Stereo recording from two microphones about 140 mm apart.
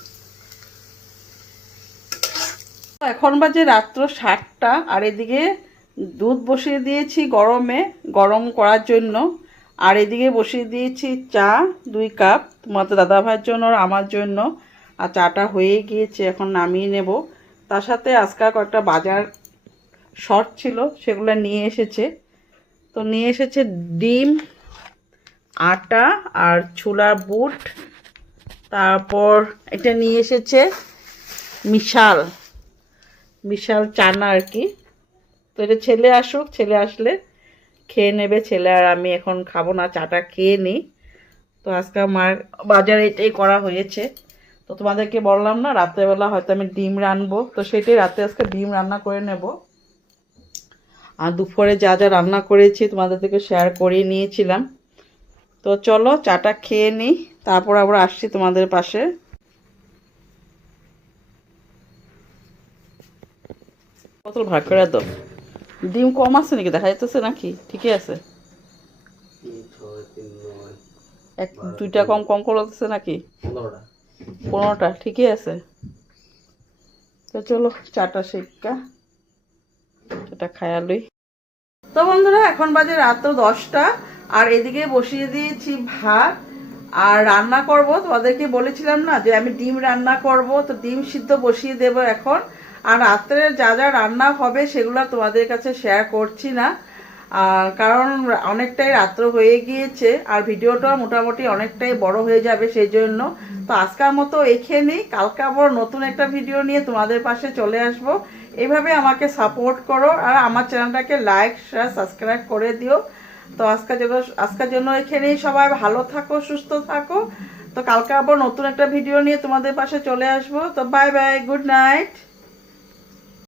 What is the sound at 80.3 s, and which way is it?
A woman's voice, centre (ahead or behind).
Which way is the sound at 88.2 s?
15° right (ahead or behind).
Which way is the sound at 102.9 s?
10° right (ahead or behind).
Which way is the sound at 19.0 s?
20° left (ahead or behind).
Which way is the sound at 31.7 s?
10° left (ahead or behind).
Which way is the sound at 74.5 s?
Centre (ahead or behind).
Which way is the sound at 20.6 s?
10° right (ahead or behind).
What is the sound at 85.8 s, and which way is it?
Speech, 25° left (ahead or behind).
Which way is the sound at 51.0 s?
15° left (ahead or behind).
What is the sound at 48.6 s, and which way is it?
Speech, 20° left (ahead or behind).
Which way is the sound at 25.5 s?
5° left (ahead or behind).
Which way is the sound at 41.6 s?
5° right (ahead or behind).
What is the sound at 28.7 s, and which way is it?
Speech, 5° left (ahead or behind).